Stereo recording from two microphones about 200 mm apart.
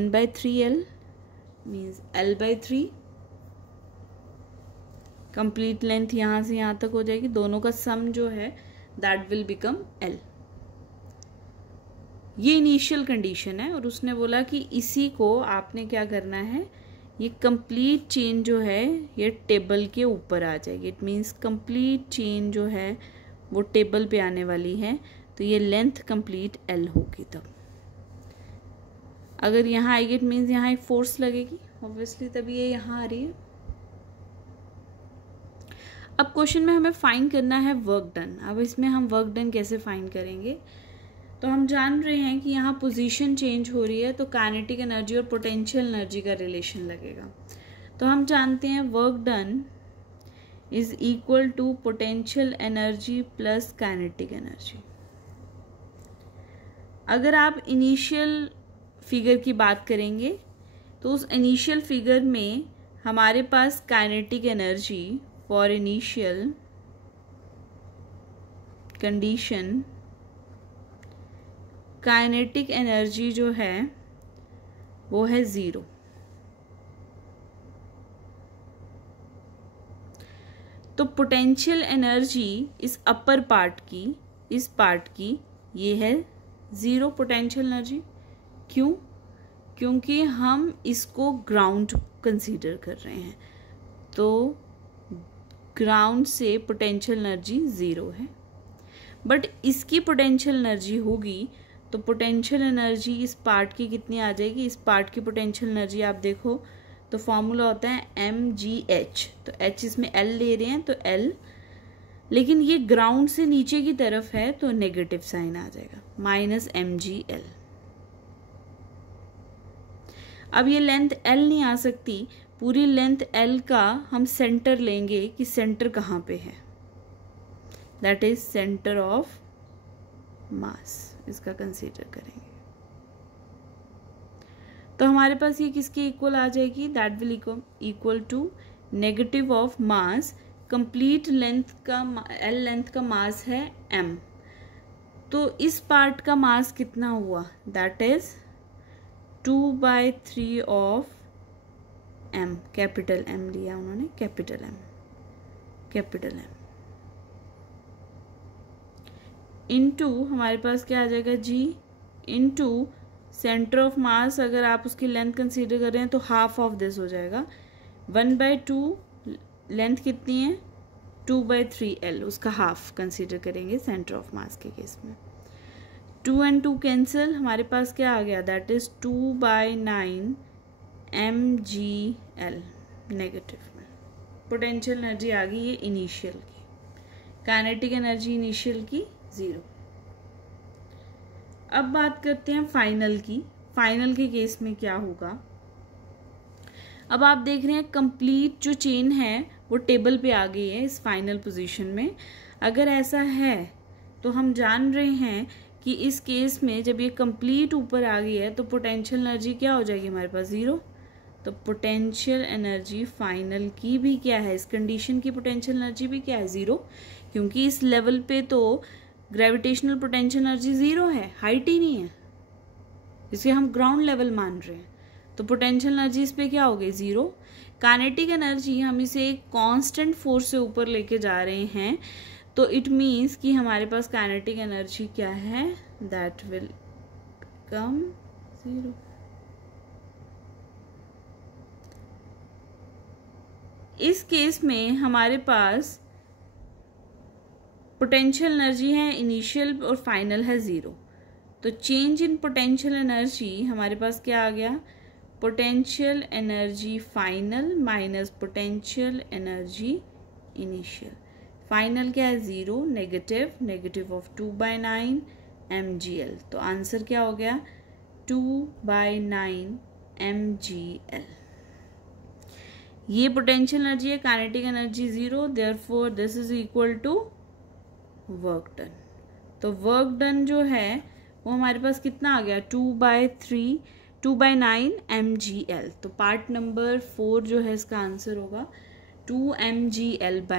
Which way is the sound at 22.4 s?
60° right (ahead or behind).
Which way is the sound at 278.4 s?
60° right (ahead or behind).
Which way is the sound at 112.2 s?
60° right (ahead or behind).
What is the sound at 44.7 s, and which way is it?
A woman's voice, 50° right (ahead or behind).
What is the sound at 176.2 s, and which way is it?
A woman's voice, 60° right (ahead or behind).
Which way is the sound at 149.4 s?
60° right (ahead or behind).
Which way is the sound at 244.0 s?
60° right (ahead or behind).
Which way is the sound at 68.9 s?
60° right (ahead or behind).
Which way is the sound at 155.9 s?
60° right (ahead or behind).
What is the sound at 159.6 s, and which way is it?
A woman's voice, 55° right (ahead or behind).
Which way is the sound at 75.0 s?
60° right (ahead or behind).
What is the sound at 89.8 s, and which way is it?
Speech, 55° right (ahead or behind).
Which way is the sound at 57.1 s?
60° right (ahead or behind).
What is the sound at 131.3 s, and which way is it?
A woman's voice, 60° right (ahead or behind).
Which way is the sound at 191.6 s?
60° right (ahead or behind).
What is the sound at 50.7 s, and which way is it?
Speech, 55° right (ahead or behind).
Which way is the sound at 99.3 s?
60° right (ahead or behind).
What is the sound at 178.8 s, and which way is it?
A woman's voice, 60° right (ahead or behind).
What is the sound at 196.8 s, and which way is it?
A woman's voice, 60° right (ahead or behind).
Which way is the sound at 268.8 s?
60° right (ahead or behind).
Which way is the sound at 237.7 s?
60° right (ahead or behind).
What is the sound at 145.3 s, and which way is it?
A woman's voice, 55° right (ahead or behind).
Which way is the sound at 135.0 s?
60° right (ahead or behind).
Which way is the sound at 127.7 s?
60° right (ahead or behind).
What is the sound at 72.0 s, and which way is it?
A woman's voice, 60° right (ahead or behind).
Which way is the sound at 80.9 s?
60° right (ahead or behind).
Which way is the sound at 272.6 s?
60° right (ahead or behind).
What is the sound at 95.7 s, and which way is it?
Speech, 60° right (ahead or behind).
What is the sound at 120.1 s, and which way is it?
A woman's voice, 60° right (ahead or behind).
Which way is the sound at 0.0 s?
55° right (ahead or behind).